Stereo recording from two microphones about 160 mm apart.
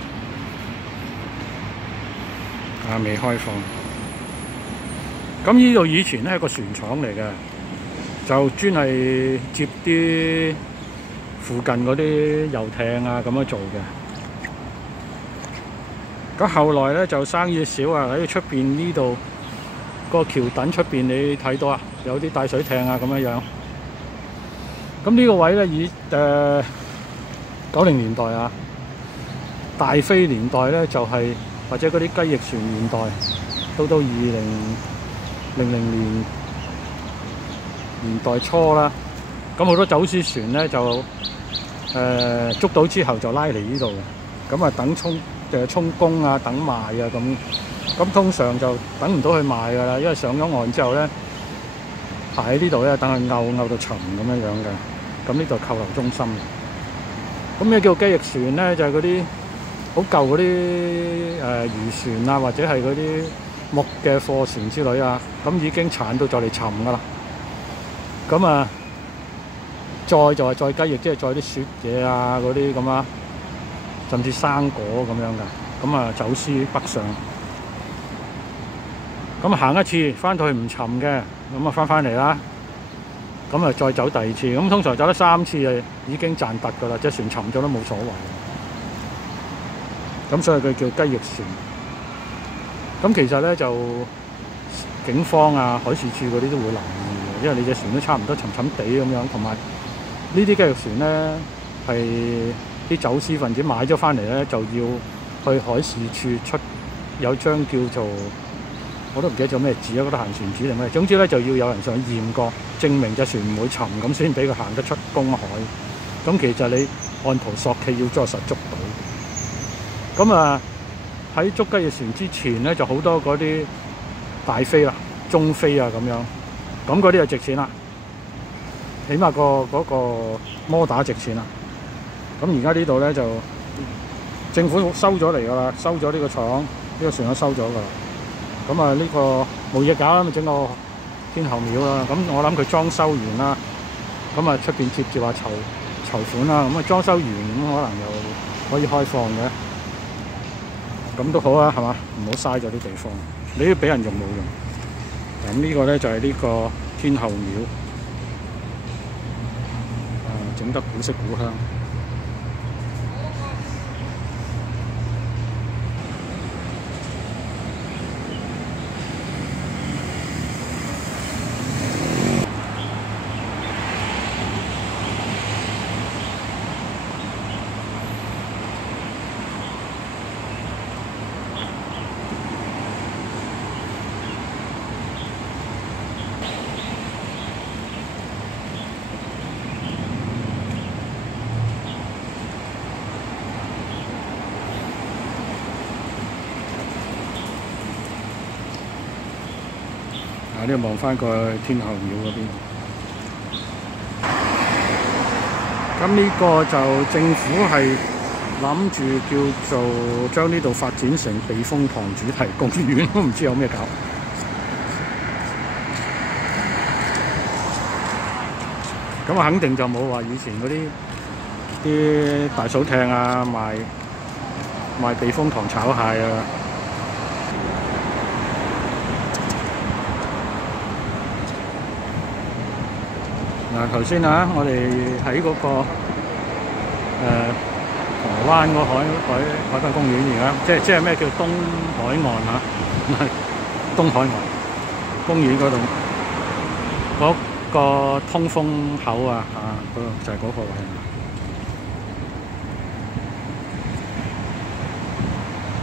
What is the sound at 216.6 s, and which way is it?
Rain, 75° right (ahead or behind).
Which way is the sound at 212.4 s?
10° left (ahead or behind).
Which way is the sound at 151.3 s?
15° left (ahead or behind).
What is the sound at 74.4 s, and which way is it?
Speech, 15° left (ahead or behind).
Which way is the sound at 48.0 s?
20° left (ahead or behind).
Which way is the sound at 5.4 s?
10° left (ahead or behind).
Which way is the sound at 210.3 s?
15° left (ahead or behind).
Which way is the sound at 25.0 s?
15° left (ahead or behind).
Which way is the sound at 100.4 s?
20° left (ahead or behind).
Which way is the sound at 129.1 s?
20° left (ahead or behind).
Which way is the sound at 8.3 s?
10° left (ahead or behind).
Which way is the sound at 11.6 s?
5° left (ahead or behind).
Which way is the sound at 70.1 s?
20° left (ahead or behind).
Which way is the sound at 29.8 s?
20° left (ahead or behind).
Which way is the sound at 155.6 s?
10° left (ahead or behind).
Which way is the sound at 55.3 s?
15° left (ahead or behind).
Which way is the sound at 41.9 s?
20° left (ahead or behind).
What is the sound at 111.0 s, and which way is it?
Speech, 15° left (ahead or behind).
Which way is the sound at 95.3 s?
15° left (ahead or behind).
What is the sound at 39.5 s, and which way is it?
Speech, 10° left (ahead or behind).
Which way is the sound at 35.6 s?
20° left (ahead or behind).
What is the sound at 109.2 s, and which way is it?
Speech, 35° left (ahead or behind).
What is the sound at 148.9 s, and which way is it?
Speech, 25° left (ahead or behind).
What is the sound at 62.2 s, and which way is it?
Speech, 20° left (ahead or behind).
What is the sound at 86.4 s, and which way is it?
Speech, 15° left (ahead or behind).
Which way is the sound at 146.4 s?
20° left (ahead or behind).